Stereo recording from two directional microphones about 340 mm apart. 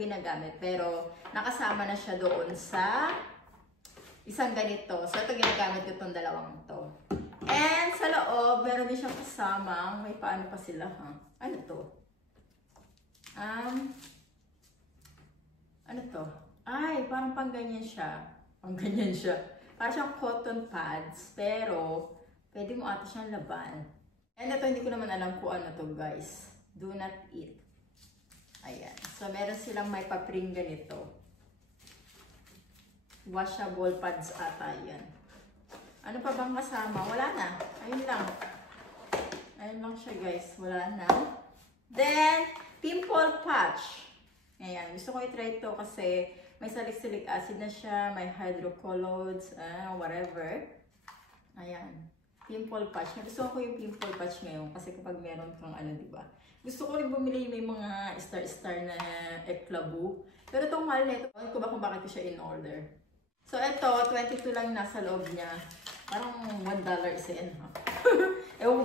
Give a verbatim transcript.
ginagamit. Pero nakasama na siya doon sa isang ganito. So ito ginagamit ko itong dalawang to. And sa loob, meron din siyang kasamang, may paano pa sila ha? Ano to? Um, ano to? Ay, parang pang ganyan siya. Pang ganyan siya. Parang siyang cotton pads, pero pwede mo ata siyang laban. And ito, hindi ko naman alam kung ano to guys. Do not eat. Ayan. So, meron silang may papring ganito. Washable pads ata yan. Ano pa bang kasama? Wala na. Ayun lang. Ayun lang siya guys. Wala na. Then, pimple patch. Ayan. Gusto ko i-try ito kasi may salicylic acid na siya. May hydrocolloids. Uh, whatever. Ayan. Pimple patch. Gusto ko yung pimple patch ngayon kasi kapag meron kang ano, diba? Gusto ko rin bumili may mga star-star na Eclaboo. Pero itong mahal na ito, alam ko ba kung bakit ko siya in-order. So ito, twenty-two lang nasa loob niya. Parang one dollar isa yan ha.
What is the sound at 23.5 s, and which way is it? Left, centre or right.
A woman's voice, centre.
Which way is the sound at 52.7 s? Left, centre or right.
Centre.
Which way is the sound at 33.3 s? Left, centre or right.
Centre.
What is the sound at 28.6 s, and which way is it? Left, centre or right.
A woman's voice, centre.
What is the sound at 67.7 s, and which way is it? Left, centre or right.
Chuckle, centre.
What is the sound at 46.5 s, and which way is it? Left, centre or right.
Speech, centre.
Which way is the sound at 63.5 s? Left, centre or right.
Centre.